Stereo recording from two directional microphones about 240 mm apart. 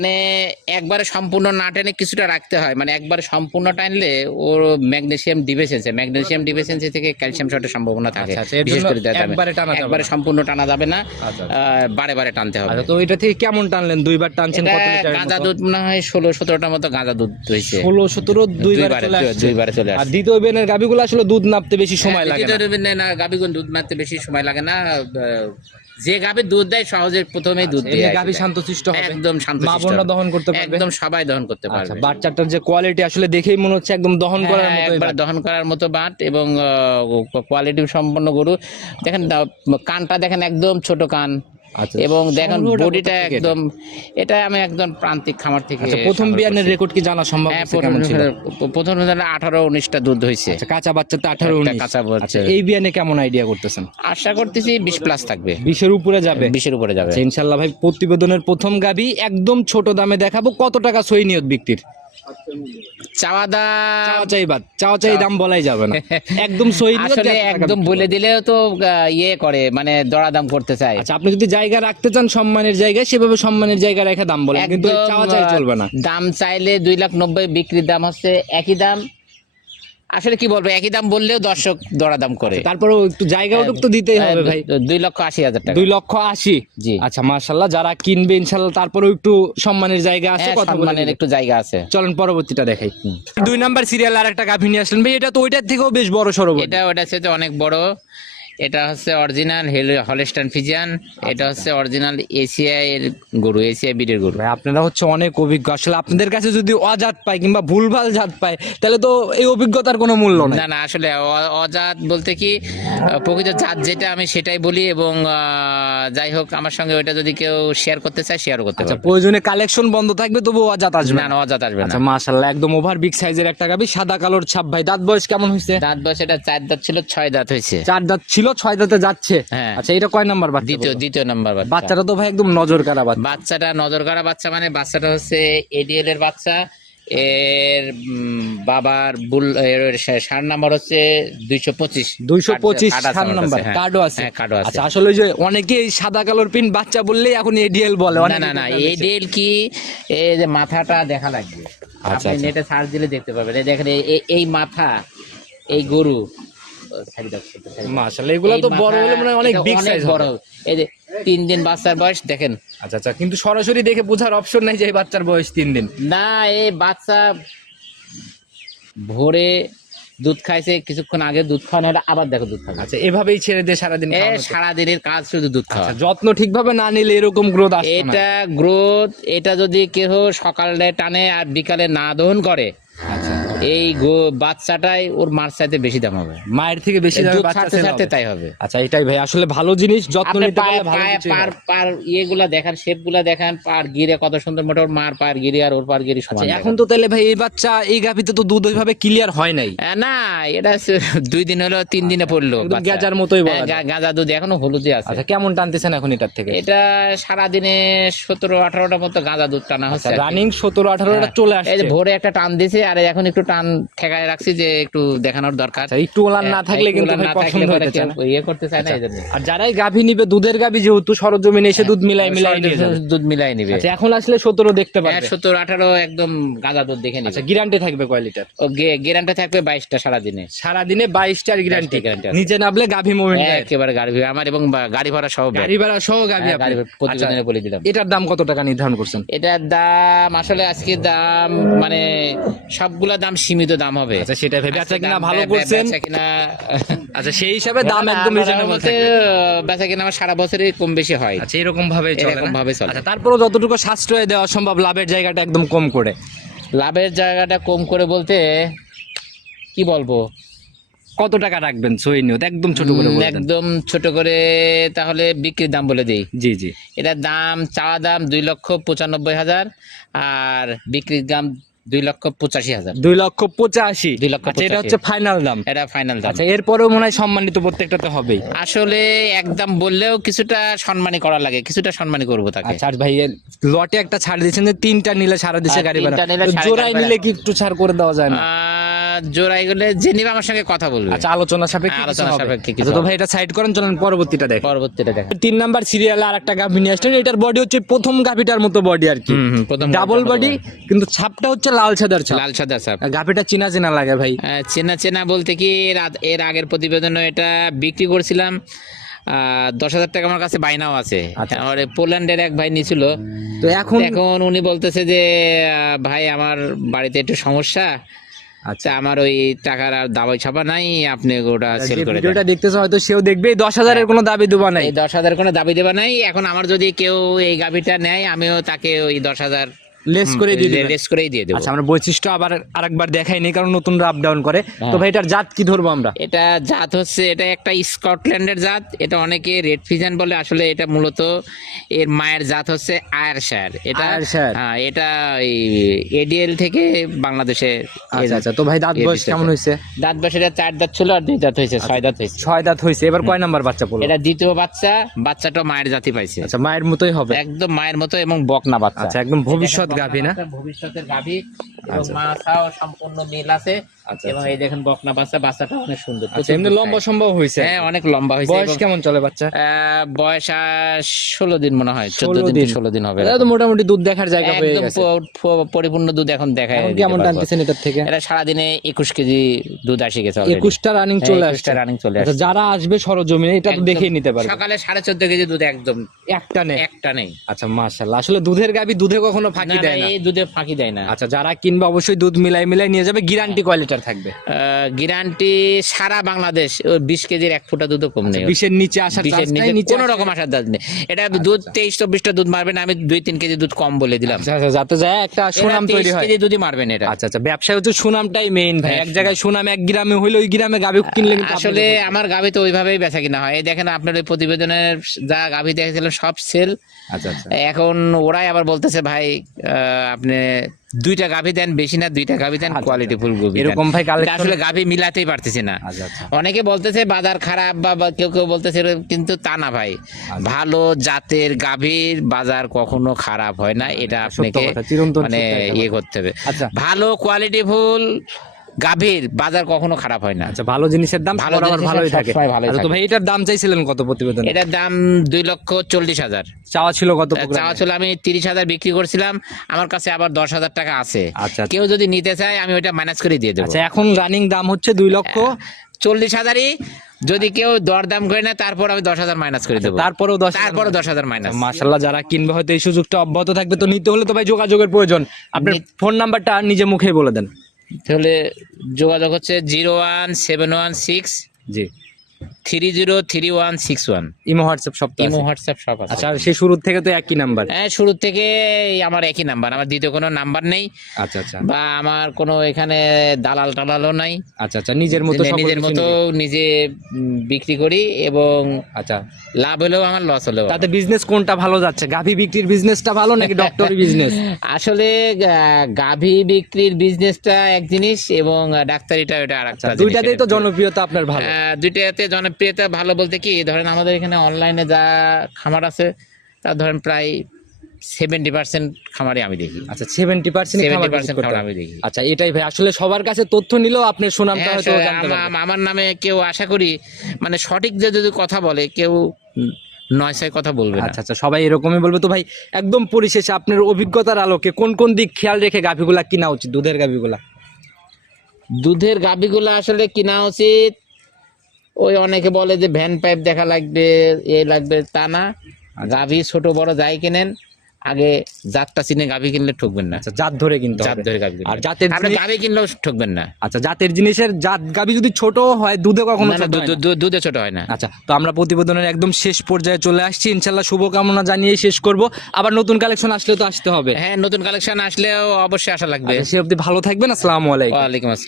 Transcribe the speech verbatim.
মানে একবারে সম্পূর্ণ না টেনে কিছুটা রাখতে হয়, মানে একবারে সম্পূর্ণ টানলে ওর ম্যাগনেসিয়াম ডিফিসিয়েন্সি ম্যাগনেসিয়াম ডিফিসিয়েন্সি থেকে ক্যালসিয়াম শর্টের সম্ভাবনা থাকে। বিশেষ করে একবারে টানা একবারে সম্পূর্ণ টানা যাবে না, বারে বারে টানতে হবে। তো এটা থেকে কেমন টানলেন? দুইবার টানছেন? কত লিটার গাঁজা দুধ? মনে হয় ষোলো সতেরোটার মতো গাঁজা দুধ হয়েছে। ষোলো সতেরো দুইবারে দুইবারে চলে আসে। আর দ্বিতীয় বেনের গাভীগুলো আসলে দুধ নাপতে বেশি সময় লাগে না। দ্বিতীয় বেনের না গাভীগুলো দুধ নাপতে বেশি সময় লাগে না। যে গাভী দুধ দেয় সহজে প্রথমেই দুধ দেয়। এই গাভী শান্তশিষ্ট হবে, একদম শান্তশিষ্ট, মা বোনরা দহন করতে পারবে, একদম সবাই দহন করতে পারবে। আচ্ছা, বাচ্চাটার যে কোয়ালিটি আসলে দেখেই মনে হচ্ছে একদম দহন করার মতো, একবার দহন করার মতো বাট এবং কোয়ালিটি সম্পন্ন গরু। দেখেন কানটা দেখেন, একদম ছোট কান। আচ্ছা, এবং দেখেন বডিটা একদম, এটা আমি একদম প্রান্তিক খামার থেকে। আচ্ছা, প্রথম বিয়ানের রেকর্ড কি জানা সম্ভব? হ্যাঁ, প্রথম বিয়ানে আঠারো উনিশটা দুধ হয়েছে। আচ্ছা, কাঁচা বাচ্চাতে আঠারো উনিশ কাঁচা বাচ্চা। এই বিয়ানে কেমন আইডিয়া করতেছেন? আশা করতেছি বিশ প্লাস থাকবে, বিশের উপরে যাবে, বিশের উপরে যাবে ইনশাআল্লাহ। ভাই, প্রতিবেদনের প্রথম গাভী একদম ছোট দামে দেখাবো। কত টাকা সই নিয়ত বিক্রির? চাওয়া দাম চাই বাদ চাওয়া চাই দাম বলাই যাবে না, একদম সই আসলে একদম বলে দিলেও তো ইয়ে করে, মানে দরাদাম করতে চাই। আচ্ছা, আপনি যদি জায়গা রাখতে চান সম্মানের জায়গায়, সেভাবে সম্মানের জায়গা রেখে দাম বলেন, কিন্তু চাওয়া চাই চলবে না। দাম চাইলে দুই লাখ নব্বই, বিক্রির দাম হচ্ছে একই দাম। আসলে কি বলবো, একই দাম বললেও দর্শক দরাদাম করে, তারপরে একটু জায়গাও তো দিতেই হবে ভাই। দুই লক্ষ আশি হাজার টাকা। দুই লক্ষ আশি? জি। আচ্ছা, মাশাআল্লাহ, যারা কিনবে ইনশাআল্লাহ তারপরে একটু সম্মানের জায়গা আছে, কথা বলার একটু জায়গা আছে। চলেন পরবর্তীটা দেখাই। দুই নাম্বার সিরিয়াল আর একটা গাভী নিয়ে আসলেন ভাই, এটা তো ওইটার থেকেও বেশ বড় সরো। এটা ওটার সাথে অনেক বড়। এটা হচ্ছে অরিজিনাল হলস্টাইন ফ্রিজিয়ান। এটা হচ্ছে অরিজিনাল এসিআই এর গরু, এসিআই বিডের গরু। আপনারা হচ্ছে অনেক অভিজ্ঞ, আসলে আপনাদের কাছে যদি অজাত পায় কিংবা ভুলভাল জাত পায় তাহলে তো এই অভিজ্ঞতার কোনো মূল্য নেই। না না, আসলে অজাত বলতে কি প্রকৃত জাত যেটা আমি সেটাই বলি, এবং যাই হোক আমার সঙ্গে ওইটা যদি কেউ শেয়ার করতে চায় শেয়ার করতে পারে। প্রয়োজনে কালেকশন বন্ধ থাকবে, তবু অজাত আসবে না। অজাত আসবে না। মাশাআল্লাহ, একদম ওভার বিগ সাইজের একটা গাভী, সাদা কালোর ছাপ। ভাই, দাঁত বয়স কেমন হয়েছে? দাঁত বয়স এটা চার দাঁত ছিল, ছয় দাঁত হয়েছে। চার দাঁত ছিল, ছয় দাঁতে যাচ্ছে। আচ্ছা, এটা কয় নাম্বার বাচ্চা? দ্বিতীয় দ্বিতীয় নাম্বার বাচ্চা। বাচ্চাটা তো ভাই একদম নজর কাড়া বাচ্চা। বাচ্চাটা নজর কাড়া বাচ্চা, মানে বাচ্চাটা হচ্ছে এডিএল এর বাচ্চা। এর বাবার বুল সার নাম্বার হচ্ছে দুইশো পঁচিশ। দুইশো পঁচিশ সার নাম্বার, কার্ডও আছে। কার্ডও আছে। আচ্ছা, আসলে যে অনেকে সাদা কালোর পিন বাচ্চা বললেই এখন এডিএল বলে। না না না, এডিএল কি, এই যে মাথাটা দেখা লাগবে। আচ্ছা, আপনি নেটে সার্চ দিলে দেখতে পাবেন। এই দেখেন, এই মাথা, এই গরু মাশাআল্লাহ, এগুলো তো বড় হলে মানে অনেক বিগ সাইজ বড়। এই যে তিন দিন বাচ্চার বয়স দেখেন। আচ্ছা আচ্ছা, কিন্তু সরাসরি দেখে বোঝার অপশন নাই যে এই বাচ্চার বয়স তিন দিন। না, এই বাচ্চা ভোরে দুধ খাইছে, কিছুক্ষণ আগে দুধ খাওয়ানো, আবার দেখো দুধ খাবে। আচ্ছা, এভাবেই ছেড়ে দিয়ে সারাদিন? সারাদিনের কাজ শুধু দুধ খাওয়া। যত্ন ঠিকভাবে না নিলে এরকম গ্রোথ আসে না। এটা গ্রোথ, এটা যদি কেউ সকালে টানে আর বিকালে না দহন করে, এই বাচ্চাটাই ওর মার চাইতে বেশি দাম হবে, মায়ের থেকে বেশি দাম হবে, তাই হবে। আচ্ছা, এটাই ভাই আসলে ভালো জিনিস, যত্ন নিতে পারলে ভালো কিছু। পার পার ইয়েগুলা দেখেন, শেপগুলা দেখেন, পার গিরে কত সুন্দর, মোটা মার পার গিরে আর ওর পার গিরে সমান। এখন তো তাহলে ভাই এই বাচ্চা, এই গাভীতে তো দুধ ওইভাবে ক্লিয়ার হয় নাই। না, এটা দুই দিন হলো, তিন দিনে পড়লো, গাজার মতোই বলা যায়। গাজা দুধ এখনো হলুদে আছে। আচ্ছা, কেমন টানতেছেন এখন এটার থেকে? এটা সারাদিনে সতেরো আঠারোটা মতো গাজা দুধ টানা হচ্ছে, রানিং সতেরো আঠারোটা চলে আসছে। এই যে ভোরে একটা টান দিছে, আর এখন একটু টান ঠেকায় রাখছি যে একটু দেখানোর দরকার। একটু ওলান না থাকলে কিন্তু পছন্দ হতে চায় না, ইয়ে করতে চায় না এজন্য। আর যারাই গাভী নিবে, দুধের গাভী যেহেতু সরজমিনে এসে দুধ মিলাই মিলাই নিবে, দুধ মিলাই নিবে। আচ্ছা, এখন আসলে সতেরো দেখতে পারবে, সতেরো আঠারো একদম গাঁজা দুধ দেখে নিবে। আচ্ছা, গ্যারান্টি থাকবে কয় লিটার? ও গ্যারান্টি থাকবে বাইশটা সারা দিনে, সারা দিনে বাইশটার গ্যারান্টি। নিচে নামলে গাভী মুভমেন্ট একেবারে গাড়ি আমার, এবং গাড়ি ভাড়া সহ, গাড়ি ভাড়া সহ গাভী আপনি প্রতিদিনে বলে দিলাম। এটার দাম কত টাকা নির্ধারণ করছেন? এটার দাম আসলে আজকে দাম মানে সবগুলা দাম সীমিত দাম হবে। আচ্ছা, সেটা ভেবে আচ্ছা কিনা ভালো করছেন কিনা। আচ্ছা, সেই হিসাবে দাম একদম রিজনেবল থাকবে, বেচা কিনা আমার সারা বছরই কম বেশি হয়। আচ্ছা, এরকম ভাবে চলে, এরকম ভাবে চলে। আচ্ছা, তারপরেও যতটুকু সাশ্রয় দেওয়া সম্ভব, লাভের জায়গাটা একদম কম করে। লাভের জায়গাটা কম করে বলতে কি বলবো, কত টাকা রাখবেন সই নিয়ত? একদম ছোট করে, একদম ছোট করে। তাহলে বিক্রির দাম বলে দেই। জি জি, এটার দাম, চাওয়া দাম দুই লক্ষ পঁচানব্বই হাজার, আর বিক্রির দাম দুই লক্ষ পঁচাশি হাজার। দুই লক্ষ পঁচাশি, দুই লক্ষ। এটা হচ্ছে ফাইনাল দাম, এটা ফাইনাল দাম। আচ্ছা, এরপরেও মনে হয় সম্মানিত প্রত্যেকটাতে হবে। আসলে একদম বললেও কিছুটা সম্মানী করা লাগে, কিছুটা সম্মানী করবো তাকে। আচ্ছা ভাই, লটে একটা ছাড় দিয়েছেন যে তিনটা নিলে সারা দেশে গাড়ি ভাড়া, জোড়ায় নিলে কি একটু ছাড় করে দেওয়া যায় না? জোড়াই গেলে যে নিবে আমার সঙ্গে কথা বলবে। আচ্ছা, আলোচনা সাপেক্ষে আলোচনা সাপেক্ষে কিছু। তো ভাই এটা সাইড করেন, চলেন পরবর্তীটা দেখ। পরবর্তীটা দেখ তিন নাম্বার সিরিয়ালে আরেকটা গাভী নিয়ে আসছেন। এটার বডি হচ্ছে প্রথম গাভীটার মতো বডি আর কি, ডাবল বডি, কিন্তু ছাপটা হচ্ছে লাল সাদার ছাপ। লাল সাদার ছাপ। গাভীটা চেনা চেনা লাগে ভাই। চেনা চেনা বলতে কি এর আগের প্রতিবেদনে এটা বিক্রি করছিলাম দশ হাজার টাকা, আমার কাছে বাইনাও আছে। আমার পোল্যান্ডের এক ভাই নিছিল, তো এখন এখন উনি বলতেছে যে ভাই আমার বাড়িতে একটু সমস্যা, আচ্ছা আমার ওই টাকার আর দাবি ছাপা নাই, আপনি ওটা সেল করে দেন। ভিডিওটা দেখতেছ হয়তো সেও দেখবে। দশ হাজারের কোনো দাবি দেবা নাই, দশ হাজার কোনো দাবি দেবা নাই। এখন আমার যদি কেউ এই গাভিটা নেয়, আমিও তাকে ওই দশ হাজার লেস করে দিয়ে দেব, লেস করেই দিয়ে দেব। আচ্ছা, আমরা বৈশিষ্ট্য আবার আরেকবার দেখাই নি, কারণ নতুনরা আপ ডাউন করে। তো ভাই এটার জাত কি ধরবো আমরা? এটা জাত হচ্ছে, এটা একটা স্কটল্যান্ডের জাত। এটা অনেকে রেড ফ্রিজিয়ান বলে, আসলে এটা মূলত এর মায়ের জাত হচ্ছে আয়ারশায়ার। এটা হ্যাঁ, এটা এডিএল থেকে বাংলাদেশে। আচ্ছা আচ্ছা, তো ভাই দাঁত বয়স কেমন হয়েছে? দাঁত বয়স এটা চার দাঁত ছিল, আর দুই দাঁত হয়েছে, ছয় দাঁত হয়েছে। ছয় দাঁত হয়েছে। এবার কয় নাম্বার বাচ্চা পড়লো? এটা দ্বিতীয় বাচ্চা। বাচ্চাটা মায়ের জাতি পাইছে। আচ্ছা, মায়ের মতোই হবে, একদম মায়ের মতো, এবং বকনা বাচ্চা। আচ্ছা, একদম ভবিষ্যৎ গাভী না? ভবিষ্যতের গাভী, এবং মাথাও সম্পূর্ণ মিল আছে। এবং এই দেখেন বকনা বাচ্চা, বাচ্চাটা অনেক সুন্দর। আচ্ছা, এমনি লম্বা সম্ভব হয়েছে? হ্যাঁ, অনেক লম্বা হয়েছে। বয়স কেমন চলে বাচ্চা? বয়স ষোলো দিন মনে হয়, চোদ্দ দিন ষোলো দিন হবে। তো মোটামুটি দুধ দেখার জায়গা হয়ে গেছে, পরিপূর্ণ দুধ এখন দেখায়। কেমন টানতেছেন এটার থেকে? এটা সারাদিনে একুশ কেজি দুধ আসে গেছে, একুশটা রানিং চলে আসছে। রানিং চলে আসছে। যারা আসবে সরজমিনে এটা তো দেখেই নিতে পারবে। সকালে সাড়ে চোদ্দ কেজি দুধ একদম একটা নেই, একটা নেই। আচ্ছা, মাশাআল্লাহ। আসলে দুধের গাভী দুধে কখনো ফাঁকি দেয় না, এই দুধে ফাঁকি দেয় না। আচ্ছা, যারা কিনবে অবশ্যই দুধ মিলাই মিলাই নিয়ে যাবে। গ্যারান্টি কয় লিটার থাকবে? গ্যারান্টি সারা বাংলাদেশ বিশ কেজির এক ফুটা দুধও কম নেই। বিশের নিচে আসার চান্স নেই, কোনো রকম আসার চান্স নেই। এটা দুধ তেইশ চব্বিশটা দুধ মারবেন, আমি দুই তিন কেজি দুধ কম বলে দিলাম। আচ্ছা, যাতে যায় একটা সুনাম তৈরি হয়, দুধই মারবেন এটা। আচ্ছা আচ্ছা, ব্যবসায় হচ্ছে সুনামটাই মেইন ভাই। এক জায়গায় সুনাম এক গ্রামে হইলে ওই গ্রামে গাভী কিনলে কিন্তু আসলে আমার গাভী তো ওইভাবেই বেচা কিনা হয়। দেখেন আপনার ওই প্রতিবেদনের যা গাভী দেখেছিলেন সব সেল। আচ্ছা আচ্ছা, এখন ওরাই আবার বলতেছে ভাই আপনি দুইটা গাভী দেন, বেশি না দুইটা গাভী দেন, কোয়ালিটি ফুল গাভী এরকম ভাই। আসলে গাভী মিলাতেই পারতেছি না। অনেকে বলতেছে বাজার খারাপ, বা কেউ কেউ বলতেছে, কিন্তু তা না ভাই। ভালো জাতের গাভীর বাজার কখনো খারাপ হয় না, এটা আপনাকে মানে ইয়ে করতে হবে। ভালো কোয়ালিটি ফুল গাভীর বাজার কখনো খারাপ হয় না। আচ্ছা, ভালো জিনিসের দাম ভালো ভালোই থাকে। তো ভাই এটার দাম চাইছিলেন কত প্রতিবেদন? এটার দাম দুই লক্ষ চল্লিশ হাজার চাওয়া ছিল। কত চাওয়া ছিল? আমি তিরিশ হাজার বিক্রি করছিলাম, আমার কাছে আবার দশ হাজার টাকা আছে। আচ্ছা, কেউ যদি নিতে চায় আমি ওইটা মাইনাস করে দিয়ে দেবো। আচ্ছা, এখন রানিং দাম হচ্ছে দুই লক্ষ চল্লিশ হাজারই। যদি কেউ দরদাম করে না, তারপর আমি দশ হাজার মাইনাস করে দেবো। তারপরেও দশ তারপরে দশ হাজার মাইনাস। মাশাআল্লাহ, যারা কিনবে হয়তো এই সুযোগটা অব্যাহত থাকবে। তো নিতে হলে তো ভাই যোগাযোগের প্রয়োজন। আপনার ফোন নাম্বারটা নিজে মুখেই বলে দেন। তাহলে যোগাযোগ হচ্ছে zero one seven one six জি three zero three one six one. Imo WhatsApp সব? ইমো হোয়াটসঅ্যাপ সব আছে। আচ্ছা, সেই শুরু থেকে তো একই নাম্বার? হ্যাঁ, শুরু থেকে আমার একই নাম্বার, আমার দ্বিতীয় কোনো নাম্বার নেই। আচ্ছা আচ্ছা, বা আমার কোনো এখানে দালাল টালালও নাই। আচ্ছা আচ্ছা, নিজের মতো নিজের মতো নিজে বিক্রি করি, এবং আচ্ছা লাভ হলেও আমার লস হলেও। তাতে বিজনেস কোনটা ভালো যাচ্ছে? গাভী বিক্রির বিজনেসটা ভালো নাকি ডক্টরি বিজনেস? আসলে গাভী বিক্রির বিজনেসটা এক জিনিস, এবং ডাক্তারিটা ওটা আরেকটা। দুইটাতেই তো জনপ্রিয়তা আপনার ভালো? দুইটাতে জনপ্রিয়তা ভালো বলতে কি, ধরেন আমাদের এখানে অনলাইনে যা খামার আছে তা ধরেন প্রায় সেভেন্টি পার্সেন্ট খামারে আমি দেখি। আচ্ছা, সেভেন্টি পার্সেন্ট খামার আমি দেখি। আচ্ছা, এটাই ভাই আসলে সবার কাছে তথ্য নিলেও আপনার সুনামটা হয়তো জানতে পারবেন। আমার নামে কেউ আশা করি মানে সঠিক যে যদি কথা বলে, কেউ নয় ছয় কথা বলবে। আচ্ছা আচ্ছা, সবাই এরকমই বলবে। তো ভাই একদম পরিশেষে আপনার অভিজ্ঞতার আলোকে কোন কোন দিক খেয়াল রেখে গাভীগুলা কিনা উচিত? দুধের গাভীগুলা দুধের গাভীগুলা আসলে কিনা উচিত, ওই অনেকে বলে যে ভ্যান পাইপ দেখা লাগবে, এ লাগবে, তা না। গাভী ছোট বড় যাই কিনেন, আগে জাতটা চিনে গাভী কিনলে ঠকবেন না। আচ্ছা, জাত ধরে কিনতে হবে। জাত ধরে গাভী, আর জাতের গাভী কিনলেও ঠকবেন না। আচ্ছা, জাতের জিনিসের জাত গাভী যদি ছোট হয়, দুধে কখনো দুধে ছোট হয় না। আচ্ছা, তো আমরা প্রতিবেদনের একদম শেষ পর্যায়ে চলে আসছি। ইনশাআল্লাহ শুভকামনা জানিয়ে শেষ করব। আবার নতুন কালেকশন আসলে তো আসতে হবে। হ্যাঁ, নতুন কালেকশন আসলেও অবশ্যই আসা লাগবে। সে অবধি ভালো থাকবেন। আসসালামু আলাইকুম। ওয়া আলাইকুম আসসালাম।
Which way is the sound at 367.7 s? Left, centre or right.
Left.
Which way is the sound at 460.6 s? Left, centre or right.
Left.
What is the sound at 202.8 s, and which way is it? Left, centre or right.
Speech, centre.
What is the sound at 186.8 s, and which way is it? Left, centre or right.
A man's voice, right.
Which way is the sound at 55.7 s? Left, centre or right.
Right.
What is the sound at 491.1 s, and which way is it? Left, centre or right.
Speech, centre.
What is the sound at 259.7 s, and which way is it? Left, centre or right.
Speech, left.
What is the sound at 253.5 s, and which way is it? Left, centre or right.
Speech, left.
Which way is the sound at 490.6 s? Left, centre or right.
Right.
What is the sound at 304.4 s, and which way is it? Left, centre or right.
A man's voice, left.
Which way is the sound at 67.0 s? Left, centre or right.
Left.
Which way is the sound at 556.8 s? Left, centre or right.
Left.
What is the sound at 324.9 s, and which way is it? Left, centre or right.
A man's voice, left.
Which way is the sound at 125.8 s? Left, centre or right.
Left.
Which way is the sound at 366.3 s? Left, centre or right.
Right.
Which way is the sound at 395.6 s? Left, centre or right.
Left.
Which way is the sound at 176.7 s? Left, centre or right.
Left.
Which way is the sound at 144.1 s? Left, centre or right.
Left.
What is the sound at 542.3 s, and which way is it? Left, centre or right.
Speech, left.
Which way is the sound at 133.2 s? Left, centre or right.
Left.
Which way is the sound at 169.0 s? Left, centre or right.
Left.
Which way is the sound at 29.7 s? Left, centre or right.
Right.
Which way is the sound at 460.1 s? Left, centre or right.
Left.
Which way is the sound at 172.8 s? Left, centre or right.
Right.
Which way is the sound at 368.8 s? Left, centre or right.
Right.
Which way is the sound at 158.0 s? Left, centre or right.
Right.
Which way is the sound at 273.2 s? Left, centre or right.
Left.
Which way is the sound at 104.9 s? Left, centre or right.
Left.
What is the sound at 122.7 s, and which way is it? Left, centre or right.
Speech, left.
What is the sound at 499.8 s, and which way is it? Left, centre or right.
Speech, centre.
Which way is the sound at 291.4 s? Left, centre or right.
Left.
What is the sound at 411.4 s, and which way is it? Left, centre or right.
Speech, left.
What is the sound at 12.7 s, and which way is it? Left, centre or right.
A man's voice, right.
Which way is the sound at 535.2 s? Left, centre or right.
Left.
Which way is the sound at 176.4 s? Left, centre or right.
Centre.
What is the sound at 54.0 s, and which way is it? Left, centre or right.
Speech, left.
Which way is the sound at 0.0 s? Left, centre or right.
Left.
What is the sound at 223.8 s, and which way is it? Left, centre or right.
Speech, right.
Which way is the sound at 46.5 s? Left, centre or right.
Right.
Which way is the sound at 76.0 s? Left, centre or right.
Left.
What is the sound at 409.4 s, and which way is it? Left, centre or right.
A man's voice, left.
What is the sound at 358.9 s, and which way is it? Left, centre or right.
Speech, centre.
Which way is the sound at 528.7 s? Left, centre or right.
Left.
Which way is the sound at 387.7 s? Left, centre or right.
Right.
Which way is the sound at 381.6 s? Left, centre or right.
Left.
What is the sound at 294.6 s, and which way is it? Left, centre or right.
Speech, left.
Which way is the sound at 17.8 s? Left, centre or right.
Right.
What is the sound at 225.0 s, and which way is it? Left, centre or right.
Speech, left.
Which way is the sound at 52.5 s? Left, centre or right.
Right.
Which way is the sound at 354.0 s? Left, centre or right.
Left.